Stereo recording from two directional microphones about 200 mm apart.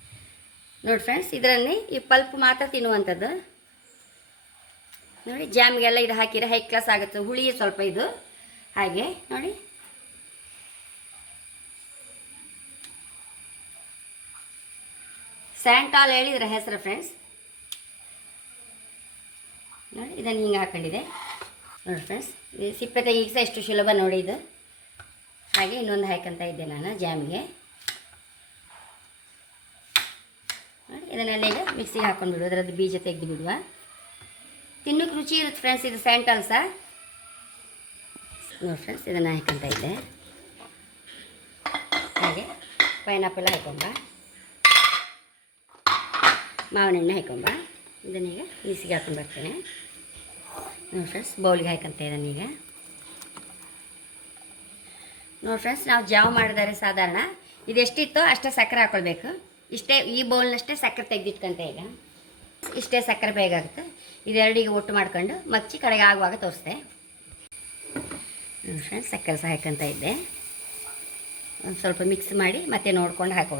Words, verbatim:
ನೋಡಿ ಫ್ರೆಂಡ್ಸ್, ಇದರಲ್ಲಿ ಈ ಪಲ್ಪ್ ಮಾತ್ರ ತಿನ್ನುವಂಥದ್ದು. ನೋಡಿ ಜಾಮ್ಗೆಲ್ಲ ಇದು ಹಾಕಿದ್ರೆ ಹೈ ಕ್ಲಾಸ್ ಆಗುತ್ತೆ, ಹುಳಿ ಸ್ವಲ್ಪ ಇದು. ಹಾಗೆ ನೋಡಿ ಸ್ಯಾಂಟಾಲ್ ಹೇಳಿದ್ರೆ ಹೆಸರು ಫ್ರೆಂಡ್ಸ್. ನೋಡಿ ಇದನ್ನು ಹಿಂಗೆ ಹಾಕೊಂಡಿದೆ ನೋಡಿ ಫ್ರೆಂಡ್ಸ್. ಇದು ಸಿಪ್ಪೆ ತೆಗೀಗ ಸಹ ಎಷ್ಟು ಸುಲಭ ನೋಡಿ ಇದು. ಹಾಗೆ ಇನ್ನೊಂದು ಹಾಕಂತ ಇದ್ದೆ ನಾನು ಜಾಮಿಗೆ. ನೋಡಿ ಇದನ್ನೆಲ್ಲ ಈಗ ಮಿಕ್ಸಿಗೆ ಹಾಕೊಂಡು ಬಿಡು, ಅದರದ್ದು ಬೀಜ ತೆಗೆದು ಬಿಡುವ. ತಿನ್ನೋಕೆ ರುಚಿ ಇರುತ್ತೆ ಫ್ರೆಂಡ್ಸ್ ಇದು ಸ್ಯಾಂಟಲ್ ಸಹ. ನೋಡಿ ಫ್ರೆಂಡ್ಸ್, ಇದನ್ನು ಹಾಕಂತ ಇದ್ದೆ. ಹಾಗೆ ಪೈನಾಪಲ್ ಹಾಕೊಂಬ, ಮಾವಿನ ಹಣ್ಣು ಹಾಕೊಂಬ. ಇದನ್ನೀಗ ಮಿಕ್ಸಿಗೆ ಹಾಕೊಂಡು ಬರ್ತೇನೆ ನೋಡಿ ಫ್ರೆಂಡ್ಸ್. ಬೌಲಿಗೆ ಹಾಕಂತ ಇದನ್ನೀಗ ನೋಡಿ ಫ್ರೆಂಡ್ಸ್. ನಾವು ಜಾವ್ ಮಾಡಿದರೆ ಸಾಧಾರಣ ಇದೆಷ್ಟಿತ್ತೋ ಅಷ್ಟೇ ಸಕ್ಕರೆ ಹಾಕ್ಕೊಳ್ಬೇಕು. ಇಷ್ಟೇ ಈ ಬೌಲ್ನಷ್ಟೇ ಸಕ್ಕರೆ ತೆಗೆದಿಟ್ಕೊಂತ ಈಗ. ಇಷ್ಟೇ ಸಕ್ಕರೆ ಬೇಕಾಗುತ್ತೆ. ಇದೆರಡಿಗೆ ಒಟ್ಟು ಮಾಡ್ಕೊಂಡು ಮಚ್ಚಿ ಕಡೆಗೆ ಆಗುವಾಗ ತೋರಿಸ್ದೆ ನೋಡಿ ಫ್ರೆಂಡ್ಸ್. ಸಕ್ಕರೆ ಸಹ ಹಾಕಂತ ಇದ್ದೆ. ಒಂದು ಸ್ವಲ್ಪ ಮಿಕ್ಸ್ ಮಾಡಿ ಮತ್ತೆ ನೋಡ್ಕೊಂಡು ಹಾಕೋ.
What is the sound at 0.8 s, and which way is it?
A woman's voice, 45° left (ahead or behind).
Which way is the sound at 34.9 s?
45° left (ahead or behind).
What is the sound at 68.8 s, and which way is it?
A woman's voice, 50° left (ahead or behind).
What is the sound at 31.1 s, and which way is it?
A woman's voice, 40° left (ahead or behind).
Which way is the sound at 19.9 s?
35° left (ahead or behind).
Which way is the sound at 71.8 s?
55° left (ahead or behind).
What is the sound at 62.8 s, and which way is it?
A woman's voice, 45° left (ahead or behind).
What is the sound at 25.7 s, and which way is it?
A woman's voice, 40° left (ahead or behind).